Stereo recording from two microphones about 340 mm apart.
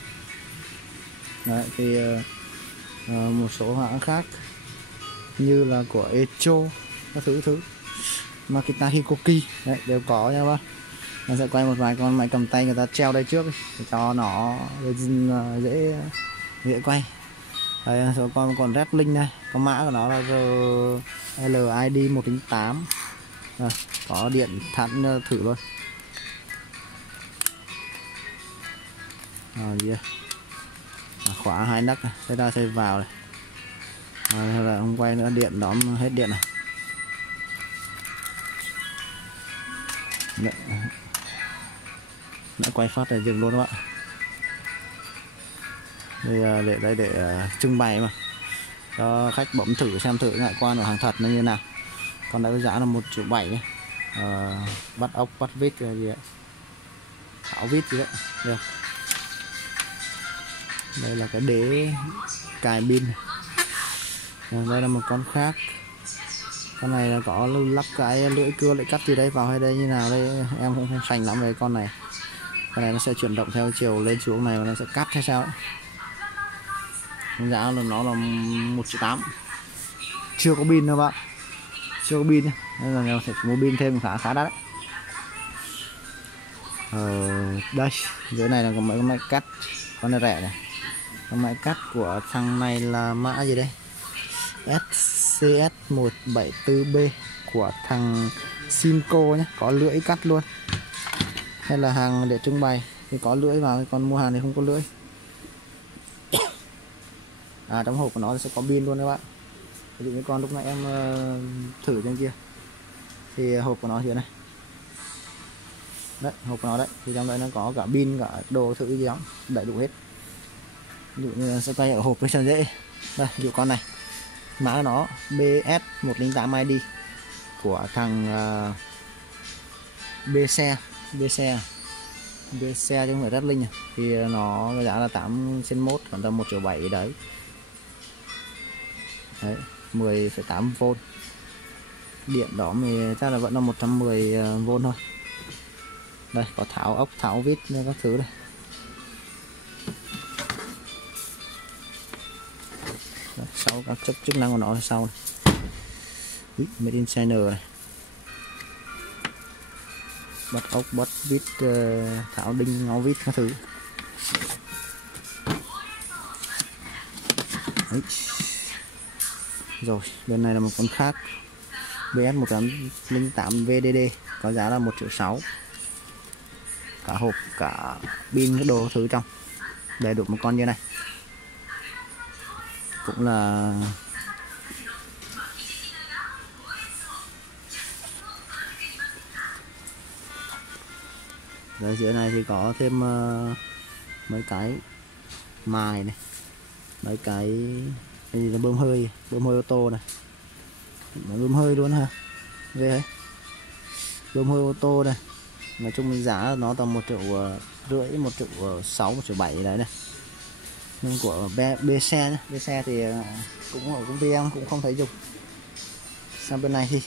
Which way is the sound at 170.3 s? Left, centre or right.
Right.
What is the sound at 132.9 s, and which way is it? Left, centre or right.
Speech, right.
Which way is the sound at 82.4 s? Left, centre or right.
Centre.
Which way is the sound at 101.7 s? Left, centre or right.
Right.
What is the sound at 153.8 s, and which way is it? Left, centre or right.
Speech, right.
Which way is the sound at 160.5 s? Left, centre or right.
Right.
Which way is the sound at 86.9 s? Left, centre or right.
Centre.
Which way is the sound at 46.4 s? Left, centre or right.
Right.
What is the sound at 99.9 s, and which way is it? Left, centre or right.
Speech, right.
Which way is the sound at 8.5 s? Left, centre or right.
Right.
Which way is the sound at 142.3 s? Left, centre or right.
Right.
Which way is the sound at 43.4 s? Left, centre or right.
Right.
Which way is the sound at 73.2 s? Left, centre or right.
Right.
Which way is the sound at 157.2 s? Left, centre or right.
Right.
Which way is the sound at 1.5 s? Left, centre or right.
Right.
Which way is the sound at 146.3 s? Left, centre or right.
Right.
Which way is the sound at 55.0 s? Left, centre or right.
Right.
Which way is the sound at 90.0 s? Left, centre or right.
Centre.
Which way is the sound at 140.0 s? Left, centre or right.
Right.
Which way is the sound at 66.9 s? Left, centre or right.
Right.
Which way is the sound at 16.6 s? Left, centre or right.
Right.